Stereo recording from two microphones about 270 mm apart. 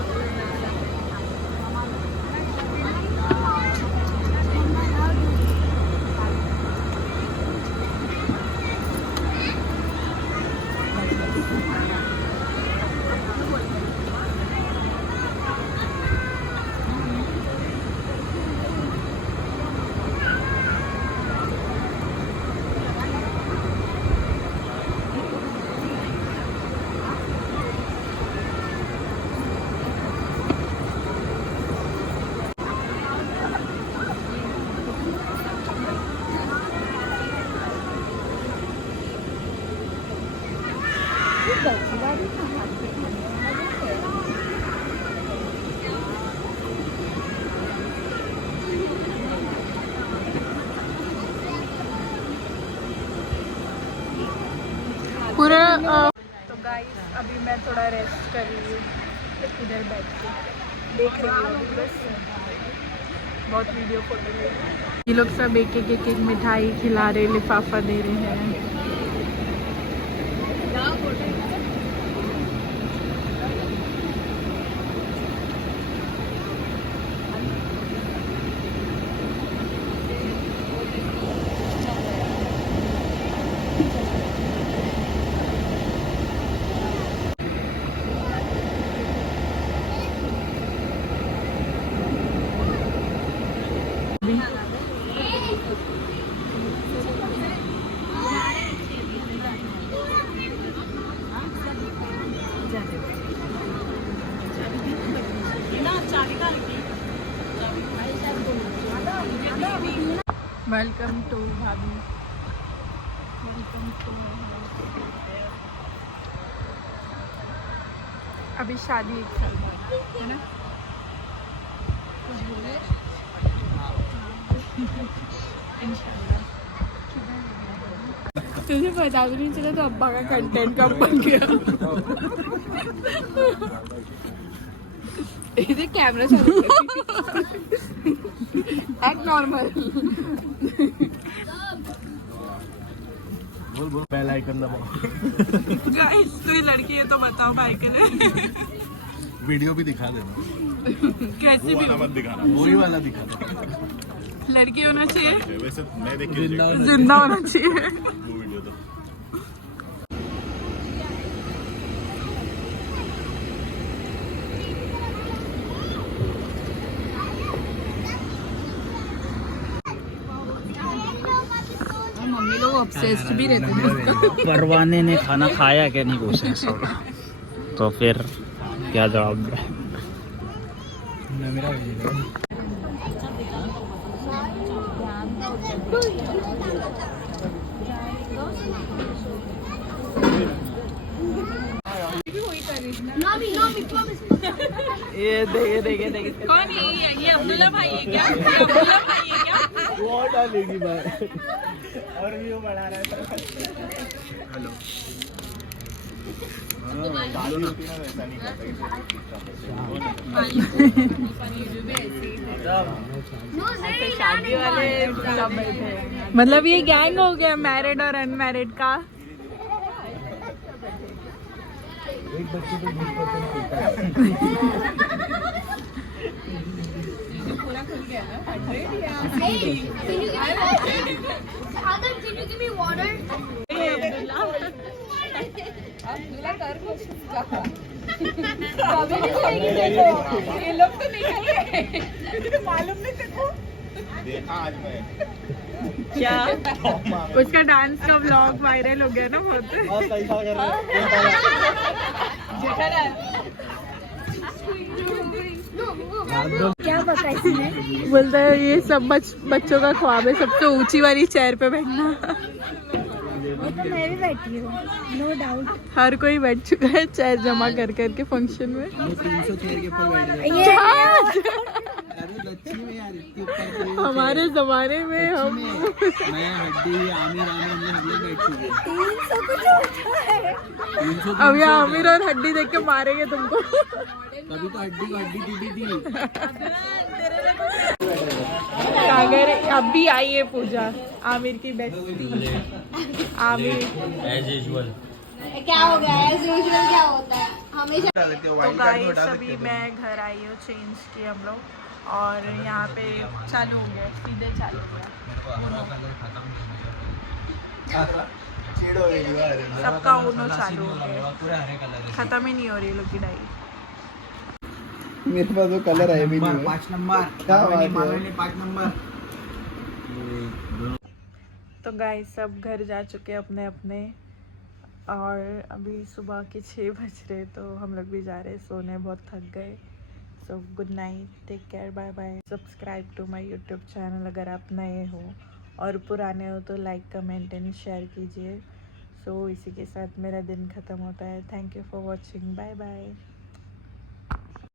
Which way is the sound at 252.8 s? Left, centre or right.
Centre.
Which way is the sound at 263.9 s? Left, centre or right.
Right.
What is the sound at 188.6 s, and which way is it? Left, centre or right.
Speech, centre.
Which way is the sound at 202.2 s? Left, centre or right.
Right.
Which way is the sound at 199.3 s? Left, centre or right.
Right.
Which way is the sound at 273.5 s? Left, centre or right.
Centre.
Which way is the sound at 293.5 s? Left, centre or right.
Centre.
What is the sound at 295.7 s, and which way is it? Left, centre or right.
Speech, centre.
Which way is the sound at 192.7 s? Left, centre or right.
Centre.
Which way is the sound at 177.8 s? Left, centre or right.
Centre.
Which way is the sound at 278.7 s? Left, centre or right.
Right.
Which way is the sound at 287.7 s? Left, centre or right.
Centre.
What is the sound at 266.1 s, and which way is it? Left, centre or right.
Speech, centre.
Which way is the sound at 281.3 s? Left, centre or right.
Centre.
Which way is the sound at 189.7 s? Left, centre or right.
Centre.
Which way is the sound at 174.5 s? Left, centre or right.
Right.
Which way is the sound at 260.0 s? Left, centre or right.
Centre.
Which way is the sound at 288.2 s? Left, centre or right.
Centre.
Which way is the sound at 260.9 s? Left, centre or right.
Centre.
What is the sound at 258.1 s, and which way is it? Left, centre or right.
A woman's voice, centre.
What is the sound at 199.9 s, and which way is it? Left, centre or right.
Speech, right.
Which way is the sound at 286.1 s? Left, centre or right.
Centre.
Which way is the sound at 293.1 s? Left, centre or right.
Centre.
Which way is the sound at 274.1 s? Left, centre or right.
Centre.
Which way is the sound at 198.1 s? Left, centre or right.
Right.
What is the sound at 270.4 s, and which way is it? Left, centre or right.
Speech, right.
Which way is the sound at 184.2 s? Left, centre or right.
Centre.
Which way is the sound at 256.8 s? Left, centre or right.
Right.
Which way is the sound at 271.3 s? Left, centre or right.
Centre.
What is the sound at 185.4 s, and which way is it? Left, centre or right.
Speech, centre.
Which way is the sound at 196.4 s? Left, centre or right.
Left.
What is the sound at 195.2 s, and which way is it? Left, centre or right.
Speech, centre.